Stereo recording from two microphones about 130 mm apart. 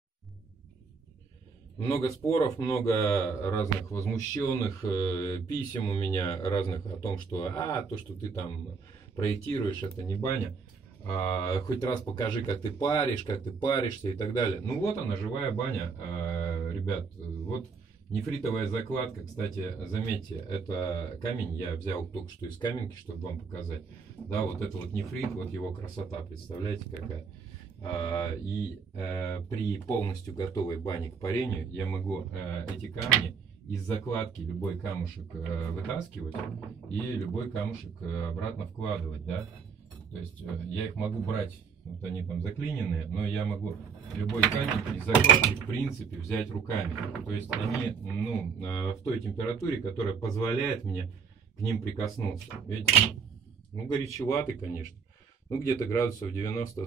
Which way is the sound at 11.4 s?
25° left (ahead or behind).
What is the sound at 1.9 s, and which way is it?
Speech, 25° left (ahead or behind).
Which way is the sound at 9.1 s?
25° left (ahead or behind).